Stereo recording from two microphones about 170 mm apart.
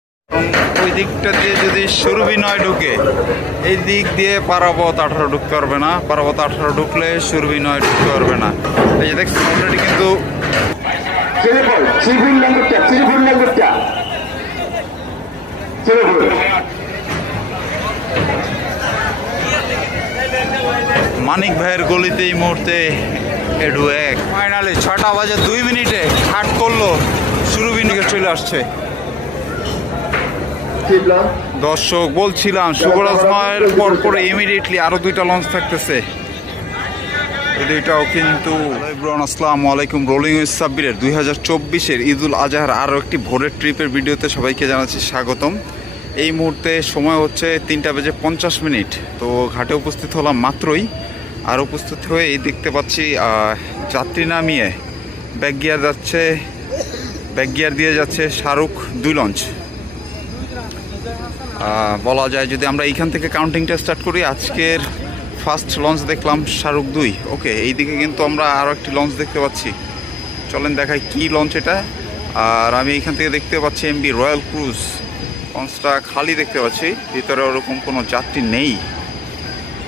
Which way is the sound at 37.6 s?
5° right (ahead or behind).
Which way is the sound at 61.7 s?
5° right (ahead or behind).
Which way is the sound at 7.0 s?
5° left (ahead or behind).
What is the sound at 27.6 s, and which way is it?
Speech, centre (ahead or behind).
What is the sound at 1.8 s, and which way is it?
A man's voice, 5° right (ahead or behind).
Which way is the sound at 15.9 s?
90° right.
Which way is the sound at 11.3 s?
90° right.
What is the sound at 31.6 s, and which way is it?
A man's voice, 5° right (ahead or behind).